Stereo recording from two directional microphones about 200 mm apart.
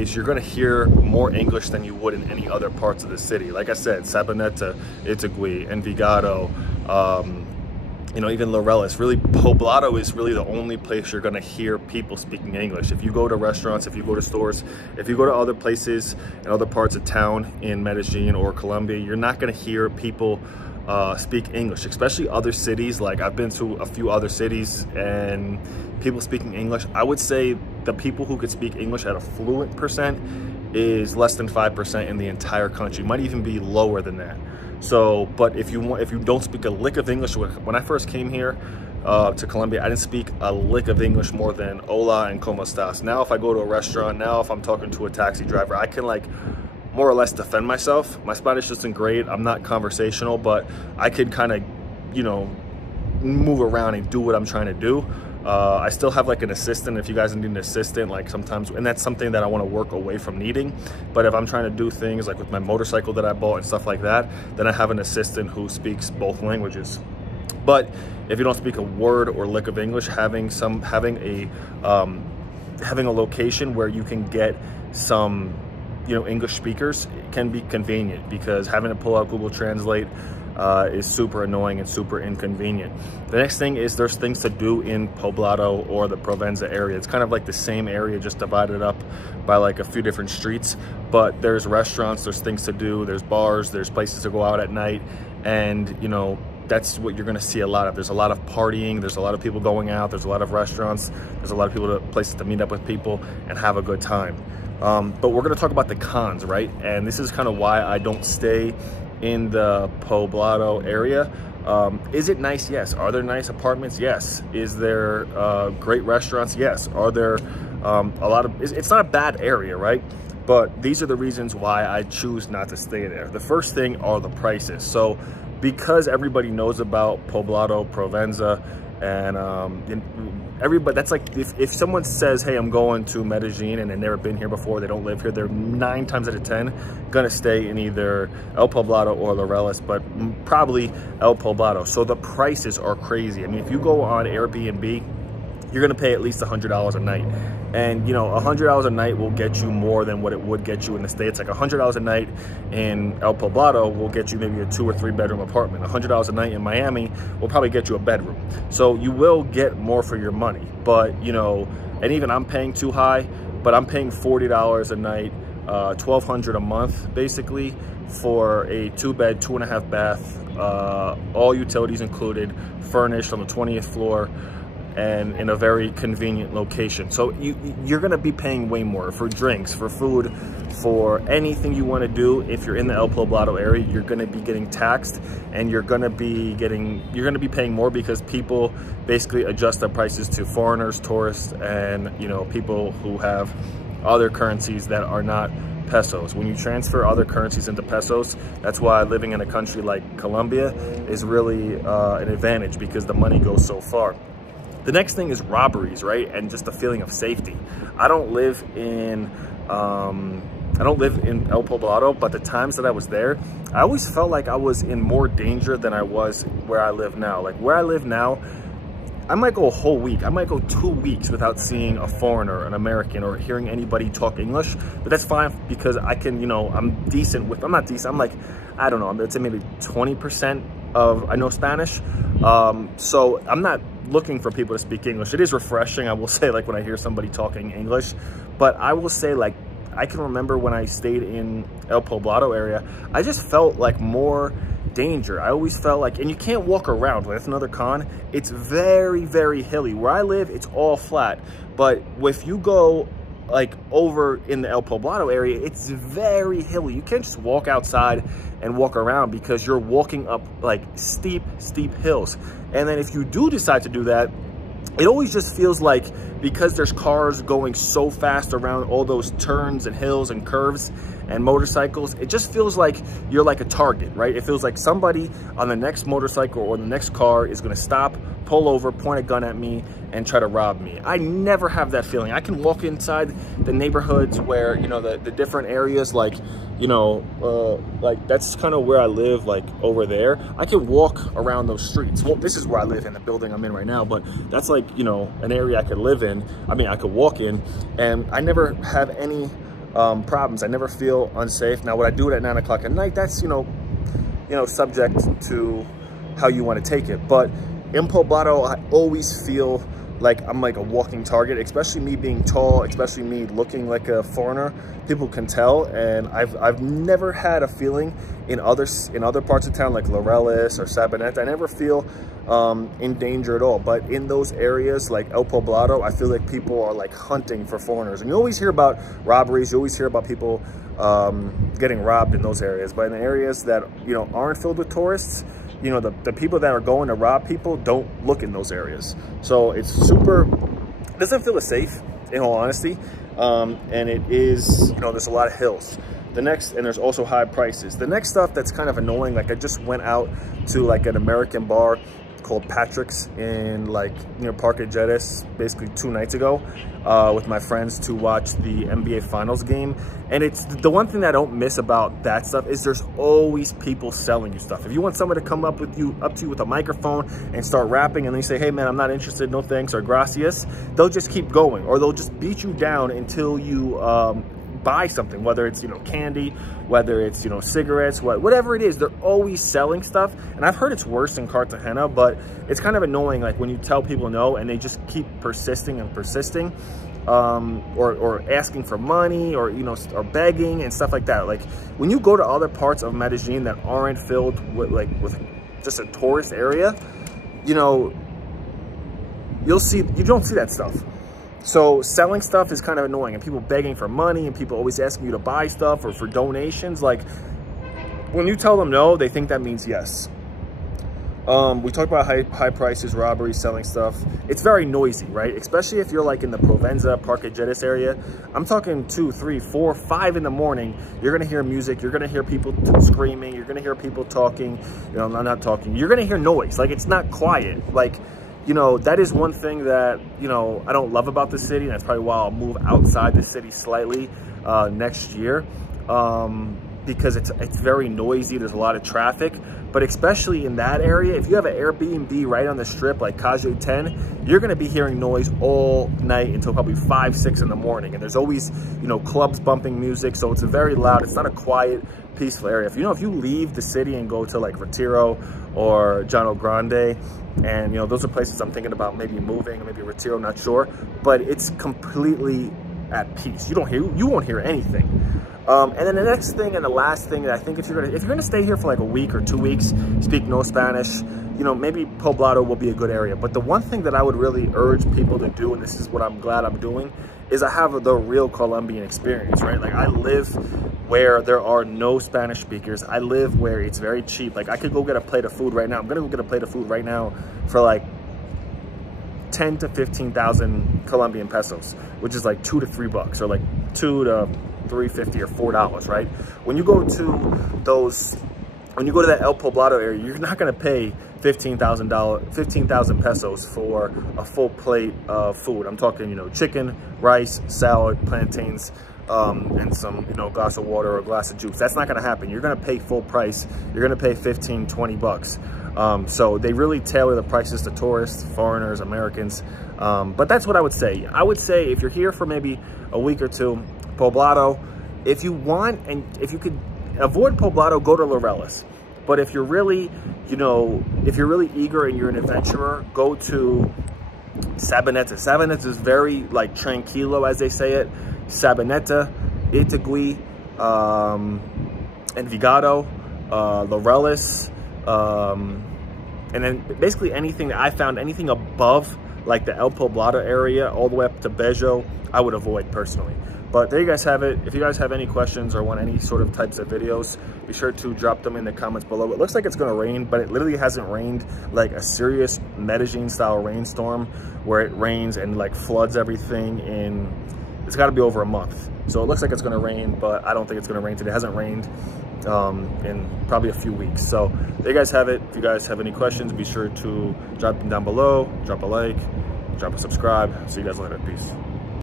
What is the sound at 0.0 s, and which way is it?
Speech, 5° right (ahead or behind).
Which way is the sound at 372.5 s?
10° right (ahead or behind).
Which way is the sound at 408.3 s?
10° right (ahead or behind).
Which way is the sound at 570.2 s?
10° right (ahead or behind).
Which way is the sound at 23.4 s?
10° right (ahead or behind).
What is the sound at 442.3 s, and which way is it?
Speech, 10° right (ahead or behind).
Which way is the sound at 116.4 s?
5° right (ahead or behind).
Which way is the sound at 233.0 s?
15° right (ahead or behind).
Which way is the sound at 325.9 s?
15° right (ahead or behind).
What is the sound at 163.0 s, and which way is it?
Speech, 5° right (ahead or behind).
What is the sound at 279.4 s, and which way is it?
Speech, 10° right (ahead or behind).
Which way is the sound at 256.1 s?
10° right (ahead or behind).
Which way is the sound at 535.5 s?
10° right (ahead or behind).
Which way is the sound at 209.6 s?
10° right (ahead or behind).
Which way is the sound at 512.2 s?
10° right (ahead or behind).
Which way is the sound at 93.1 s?
5° right (ahead or behind).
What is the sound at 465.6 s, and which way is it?
Speech, 15° right (ahead or behind).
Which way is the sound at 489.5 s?
15° right (ahead or behind).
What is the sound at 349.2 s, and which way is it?
Speech, 15° right (ahead or behind).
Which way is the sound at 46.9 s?
5° right (ahead or behind).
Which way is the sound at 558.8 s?
10° right (ahead or behind).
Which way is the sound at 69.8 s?
5° right (ahead or behind).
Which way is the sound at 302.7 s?
20° right (ahead or behind).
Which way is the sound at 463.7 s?
10° right (ahead or behind).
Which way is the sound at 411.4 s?
15° right (ahead or behind).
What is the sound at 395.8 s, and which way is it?
Speech, 10° right (ahead or behind).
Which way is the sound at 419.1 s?
10° right (ahead or behind).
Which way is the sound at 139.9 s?
10° right (ahead or behind).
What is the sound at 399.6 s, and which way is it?
Speech, 15° right (ahead or behind).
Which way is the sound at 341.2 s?
10° right (ahead or behind).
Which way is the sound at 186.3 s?
15° right (ahead or behind).